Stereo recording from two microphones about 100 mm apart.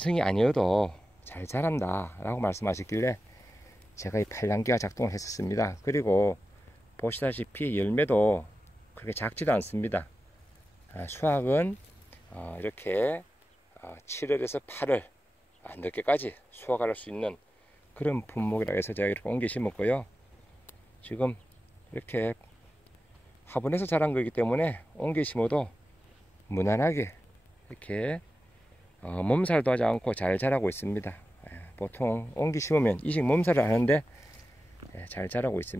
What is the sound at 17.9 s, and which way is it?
Speech, 15° left (ahead or behind).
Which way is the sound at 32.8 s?
15° left (ahead or behind).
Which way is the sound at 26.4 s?
30° left (ahead or behind).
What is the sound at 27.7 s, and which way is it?
Speech, 15° left (ahead or behind).